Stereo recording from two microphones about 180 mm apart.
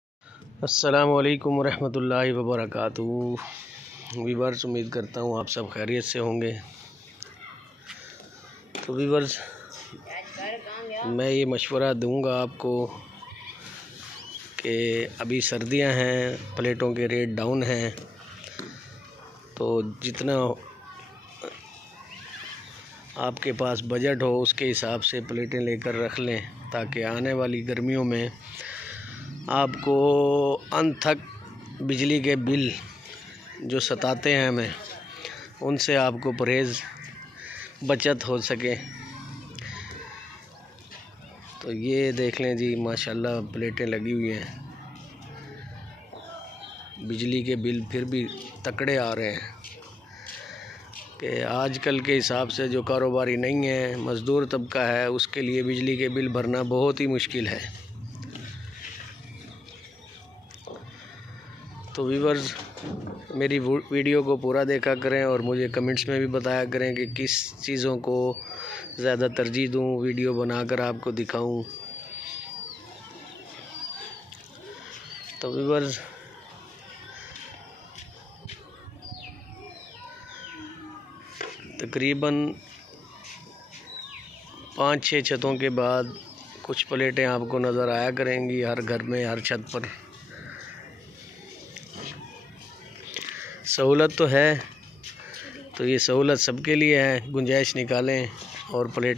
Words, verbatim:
अस्सलामु अलैकुम रहमतुल्लाहि व बरकातुहू। वीवर्स, उम्मीद करता हूँ आप सब खैरियत से होंगे। तो वीवर्स, मैं ये मशवरा दूंगा आपको कि अभी सर्दियां हैं, प्लेटों के रेट डाउन हैं, तो जितना आपके पास बजट हो उसके हिसाब से प्लेटें लेकर रख लें, ताकि आने वाली गर्मियों में आपको अनथक बिजली के बिल जो सताते हैं हमें, उनसे आपको परहेज़ बचत हो सके। तो ये देख लें जी, माशाल्लाह प्लेटें लगी हुई हैं। बिजली के बिल फिर भी तकड़े आ रहे हैं कि आजकल के हिसाब से जो कारोबारी नहीं है, मज़दूर तबका है, उसके लिए बिजली के बिल भरना बहुत ही मुश्किल है। तो व्यूअर्स, मेरी वीडियो को पूरा देखा करें और मुझे कमेंट्स में भी बताया करें कि किस चीज़ों को ज़्यादा तरजीह दूँ, वीडियो बनाकर आपको दिखाऊं। तो व्यूअर्स, तकरीबन पाँच छः छतों के बाद कुछ प्लेटें आपको नज़र आया करेंगी हर घर में, हर छत पर। सहूलत तो है, तो ये सहूलत सबके लिए है। गुंजाइश निकालें और प्लेट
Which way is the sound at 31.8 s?
5° right (ahead or behind).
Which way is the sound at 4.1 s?
10° right (ahead or behind).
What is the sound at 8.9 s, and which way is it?
Speech, 5° right (ahead or behind).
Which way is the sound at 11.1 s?
5° right (ahead or behind).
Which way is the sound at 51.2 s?
Centre (ahead or behind).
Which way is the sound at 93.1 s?
10° right (ahead or behind).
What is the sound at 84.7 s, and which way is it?
Speech, 5° right (ahead or behind).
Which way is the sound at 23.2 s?
10° right (ahead or behind).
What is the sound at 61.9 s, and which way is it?
Speech, centre (ahead or behind).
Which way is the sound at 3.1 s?
5° left (ahead or behind).